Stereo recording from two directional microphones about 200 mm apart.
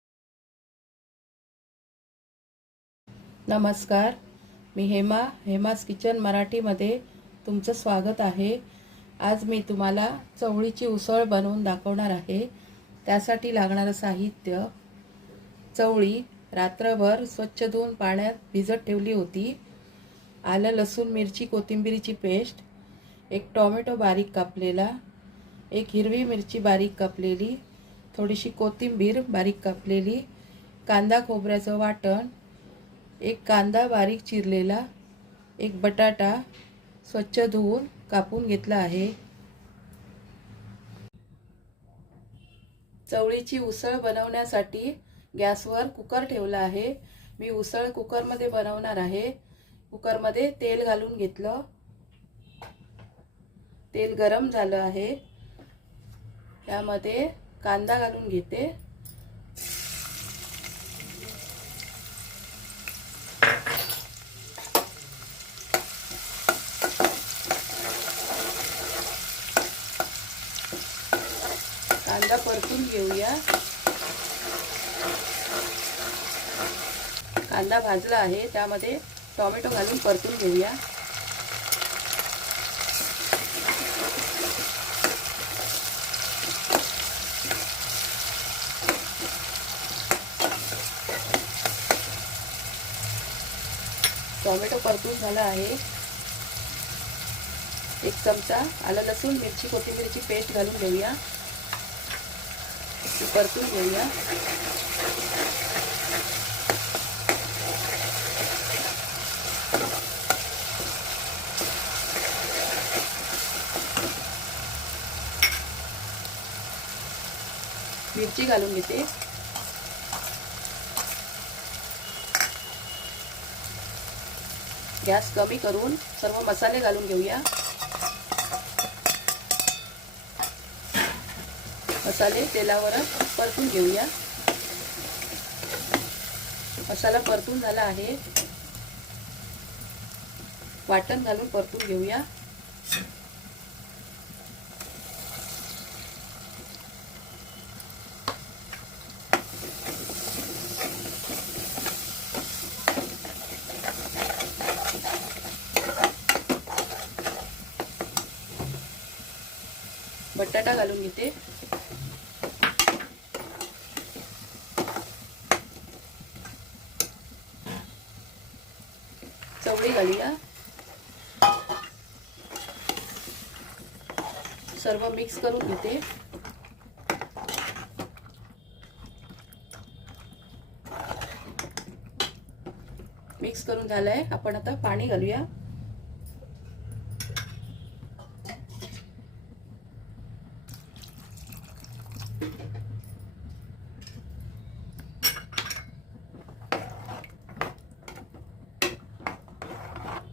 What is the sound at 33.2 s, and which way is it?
A woman's voice, 55° right (ahead or behind).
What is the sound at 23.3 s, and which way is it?
Speech, 60° right (ahead or behind).